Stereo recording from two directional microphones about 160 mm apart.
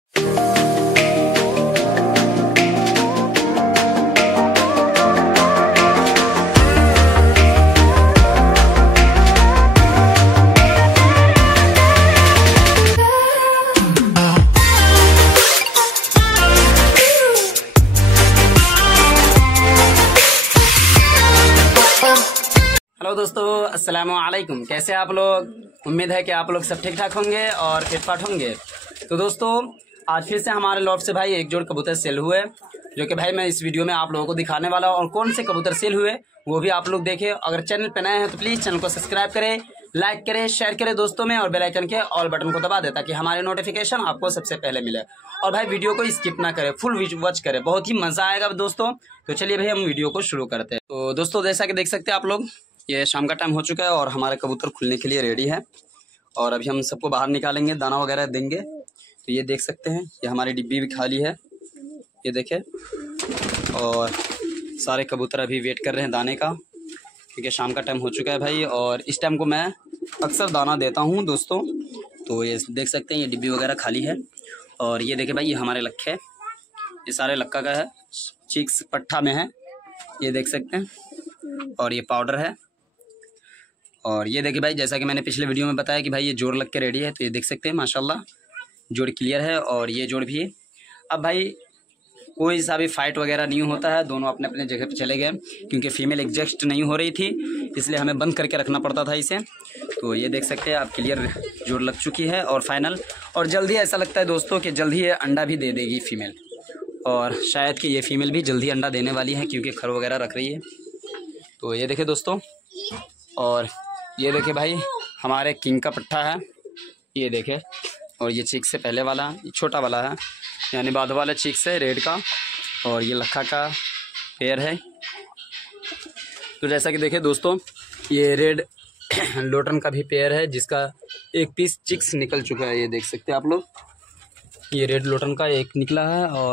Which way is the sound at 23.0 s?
5° left (ahead or behind).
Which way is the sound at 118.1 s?
25° left (ahead or behind).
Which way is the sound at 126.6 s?
30° left (ahead or behind).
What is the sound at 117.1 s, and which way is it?
Speech, 45° left (ahead or behind).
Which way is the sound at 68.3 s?
10° left (ahead or behind).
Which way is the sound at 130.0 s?
30° left (ahead or behind).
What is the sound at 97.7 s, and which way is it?
A man's voice, 15° left (ahead or behind).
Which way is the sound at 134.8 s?
10° left (ahead or behind).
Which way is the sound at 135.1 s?
30° left (ahead or behind).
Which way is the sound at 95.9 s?
20° left (ahead or behind).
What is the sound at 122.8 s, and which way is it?
Speech, 20° left (ahead or behind).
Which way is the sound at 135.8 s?
70° left (ahead or behind).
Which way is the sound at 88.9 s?
Centre (ahead or behind).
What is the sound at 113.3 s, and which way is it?
Speech, 15° left (ahead or behind).